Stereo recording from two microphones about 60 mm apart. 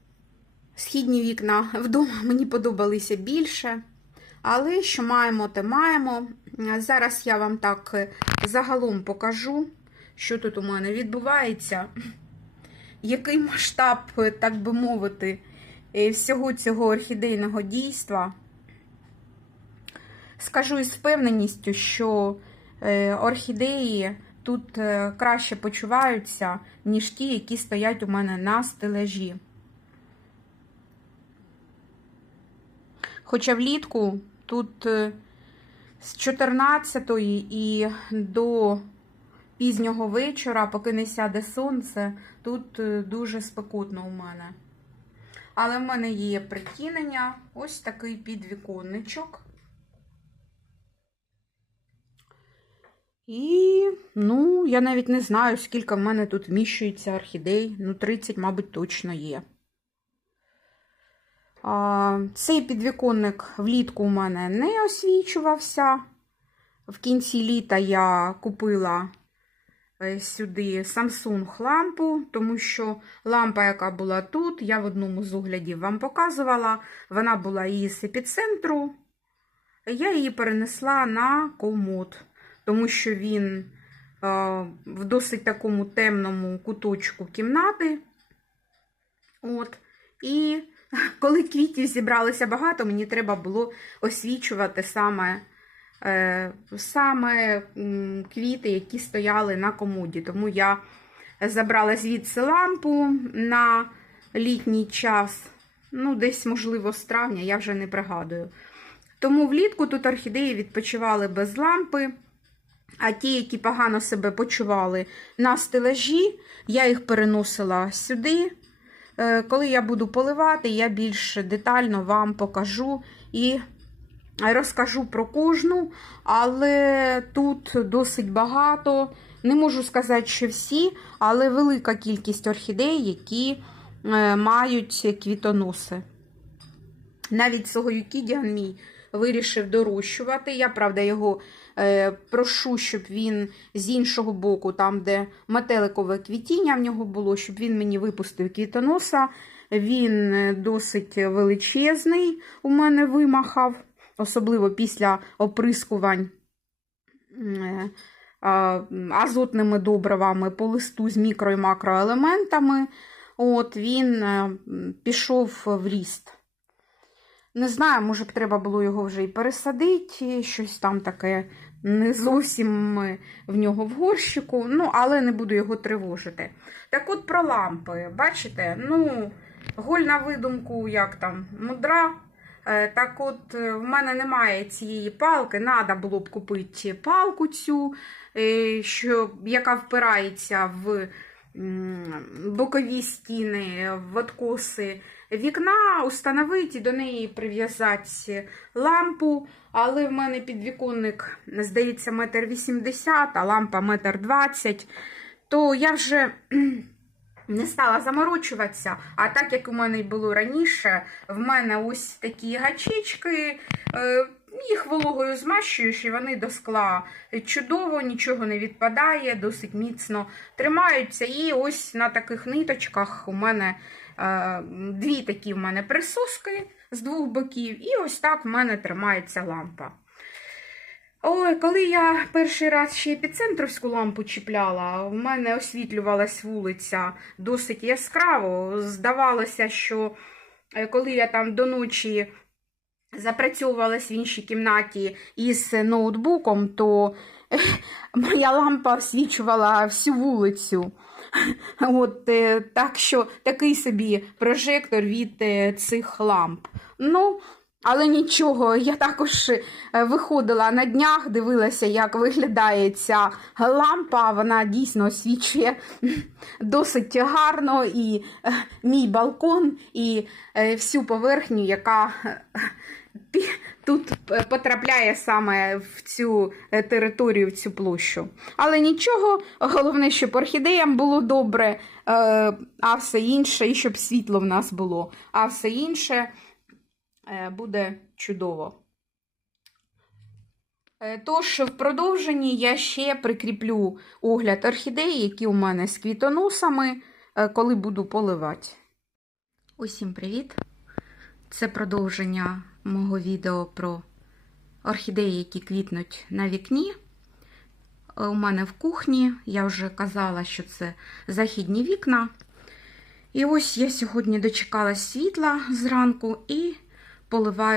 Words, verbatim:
Східні вікна вдома мені подобалися більше. Але що маємо, те маємо. Зараз я вам так загалом покажу, що тут у мене відбувається. Який масштаб, так би мовити, всього цього орхідейного дійства. Скажу із впевненістю, що орхідеї тут краще почуваються, ніж ті, які стоять у мене на стелажі. Хоча влітку тут з чотирнадцятої і до пізнього вечора, поки не сяде сонце, тут дуже спекотно у мене. Але в мене є притінення, ось такий підвіконничок. І, ну, я навіть не знаю, скільки в мене тут вміщується орхідей. Ну, тридцять, мабуть, точно є. А, цей підвіконник влітку у мене не освічувався. В кінці літа я купила сюди Samsung лампу, тому що лампа, яка була тут, я в одному з оглядів вам показувала, вона була із епіцентру. Я її перенесла на комод, тому що він е, в досить такому темному куточку кімнати. От. І коли квітів зібралося багато, мені треба було освічувати саме, е, саме квіти, які стояли на комоді. Тому я забрала звідси лампу на літній час, ну десь, можливо, з травня, я вже не пригадую. Тому влітку тут орхідеї відпочивали без лампи. А ті, які погано себе почували на стелажі, я їх переносила сюди. Коли я буду поливати, я більш детально вам покажу і розкажу про кожну. Але тут досить багато, не можу сказати, що всі, але велика кількість орхідей, які мають квітоноси. Навіть цього юкідіан мій вирішив дорощувати. Я, правда, його е, прошу, щоб він з іншого боку, там, де метеликове квітіння в нього було, щоб він мені випустив квітоноса. Він досить величезний у мене вимахав, особливо після оприскувань е, е, азотними добривами по листу з мікро- і макроелементами. От, він е, пішов в ріст. Не знаю, може б треба було його вже і пересадити, щось там таке не зовсім в нього в горщику, ну, але не буду його тривожити. Так от про лампи, бачите, ну, голь на видумку, як там, мудра. Так от, в мене немає цієї палки, треба було б купити палку цю, що, яка впирається в бокові стіни, в откоси вікна, установити, до неї прив'язати лампу, але в мене підвіконник, здається, метр вісімдесят, а лампа метр двадцять, то я вже не стала заморочуватися, а так, як у мене й було раніше, в мене ось такі гачечки, їх вологою змащуєш, і вони до скла чудово, нічого не відпадає, досить міцно тримаються. І ось на таких ниточках у мене дві такі в мене присоски з двох боків, і ось так в мене тримається лампа. Ой, коли я перший раз ще епіцентровську лампу чіпляла, в мене освітлювалась вулиця досить яскраво. Здавалося, що коли я там до ночі запрацьовувалась в іншій кімнаті із ноутбуком, то моя лампа освічувала всю вулицю. От, так що такий собі прожектор від цих ламп. Ну, але нічого, я також виходила на днях, дивилася, як виглядає ця лампа, вона дійсно освічує досить гарно і мій балкон, і всю поверхню, яка тут потрапляє саме в цю територію, в цю площу. Але нічого, головне, щоб орхідеям було добре, а все інше, і щоб світло в нас було, а все інше буде чудово. Тож, в продовженні я ще прикріплю огляд орхідей, які у мене з квітоносами, коли буду поливати. Усім привіт! Це продовження мого відео про орхідеї, які квітнуть на вікні. У мене в кухні, я вже казала, що це західні вікна. І ось я сьогодні дочекалась світла зранку і поливаю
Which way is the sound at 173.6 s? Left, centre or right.
Centre.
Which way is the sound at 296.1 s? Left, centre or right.
Right.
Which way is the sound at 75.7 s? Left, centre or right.
Left.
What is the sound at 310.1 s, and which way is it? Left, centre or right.
Speech, centre.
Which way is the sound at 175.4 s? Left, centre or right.
Left.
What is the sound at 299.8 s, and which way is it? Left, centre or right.
Speech, centre.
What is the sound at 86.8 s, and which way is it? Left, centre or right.
Speech, left.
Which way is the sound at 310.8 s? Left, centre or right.
Centre.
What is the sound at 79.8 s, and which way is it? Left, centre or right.
Speech, left.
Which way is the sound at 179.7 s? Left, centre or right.
Left.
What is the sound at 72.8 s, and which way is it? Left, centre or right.
A man's voice, left.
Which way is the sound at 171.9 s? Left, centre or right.
Left.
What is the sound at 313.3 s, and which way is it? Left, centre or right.
Speech, centre.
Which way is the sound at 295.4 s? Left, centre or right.
Centre.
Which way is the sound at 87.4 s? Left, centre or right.
Left.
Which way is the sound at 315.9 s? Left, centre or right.
Centre.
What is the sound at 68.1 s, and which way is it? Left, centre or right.
Speech, left.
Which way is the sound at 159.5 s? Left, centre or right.
Left.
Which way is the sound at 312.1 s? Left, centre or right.
Centre.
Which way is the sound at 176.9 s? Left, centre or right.
Left.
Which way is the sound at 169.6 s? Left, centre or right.
Left.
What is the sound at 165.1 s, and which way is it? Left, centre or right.
Speech, centre.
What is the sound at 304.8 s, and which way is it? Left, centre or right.
Speech, centre.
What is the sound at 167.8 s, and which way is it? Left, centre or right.
Speech, left.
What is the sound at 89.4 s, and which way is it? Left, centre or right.
Speech, left.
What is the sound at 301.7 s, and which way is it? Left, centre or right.
Speech, centre.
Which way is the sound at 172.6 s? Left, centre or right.
Left.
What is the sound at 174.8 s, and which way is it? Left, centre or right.
Speech, left.